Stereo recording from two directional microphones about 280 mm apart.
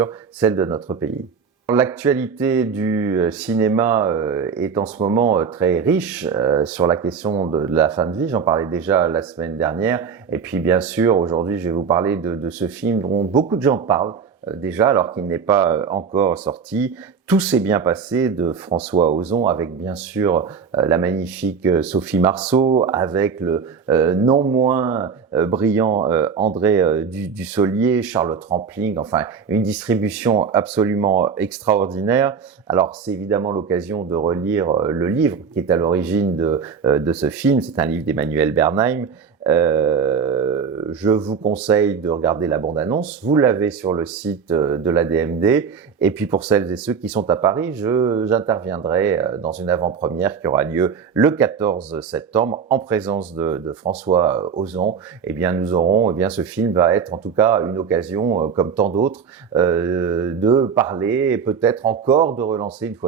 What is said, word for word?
celle de notre pays. L'actualité du cinéma est en ce moment très riche sur la question de la fin de vie. J'en parlais déjà la semaine dernière. Et puis bien sûr, aujourd'hui, je vais vous parler de, de ce film dont beaucoup de gens parlent déjà, alors qu'il n'est pas encore sorti. Tout s'est bien passé de François Ozon, avec bien sûr la magnifique Sophie Marceau, avec le euh, non moins euh, brillant euh, André euh, Dussolier, Charlotte Rampling, enfin une distribution absolument extraordinaire. Alors c'est évidemment l'occasion de relire euh, le livre qui est à l'origine de, euh, de ce film. C'est un livre d'Emmanuel Bernheim. Euh, je vous conseille de regarder la bande-annonce. Vous l'avez sur le site de l'A D M D. Et puis pour celles et ceux qui sont à Paris, je, j'interviendrai dans une avant-première qui aura lieu le quatorze septembre en présence de, de François Ozon. Eh bien, nous aurons, eh bien, ce film va être en tout cas une occasion, comme tant d'autres, euh, de parler et peut-être encore de relancer une fois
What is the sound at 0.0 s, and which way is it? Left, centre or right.
Speech, centre.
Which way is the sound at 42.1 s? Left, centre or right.
Centre.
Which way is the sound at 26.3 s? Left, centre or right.
Right.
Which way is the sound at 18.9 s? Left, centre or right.
Right.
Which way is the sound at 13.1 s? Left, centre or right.
Centre.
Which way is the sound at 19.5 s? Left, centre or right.
Centre.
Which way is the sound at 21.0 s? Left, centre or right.
Centre.